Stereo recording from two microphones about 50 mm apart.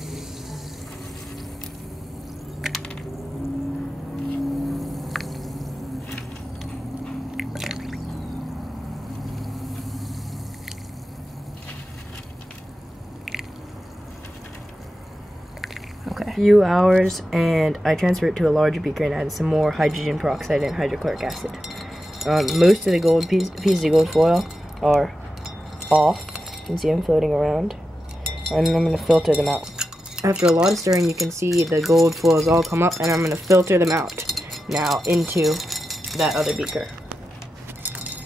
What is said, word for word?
A few hours, and I transferred it to a larger beaker and added some more hydrogen peroxide and hydrochloric acid. Um, most of the gold piece, pieces of gold foil are off. You can see them floating around, and I'm going to filter them out. After a lot of stirring, you can see the gold foils all come up, and I'm going to filter them out now into that other beaker.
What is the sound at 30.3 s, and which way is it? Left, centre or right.
Speech, centre.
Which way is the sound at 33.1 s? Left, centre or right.
Right.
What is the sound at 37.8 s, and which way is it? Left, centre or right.
Clink, right.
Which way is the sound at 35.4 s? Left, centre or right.
Centre.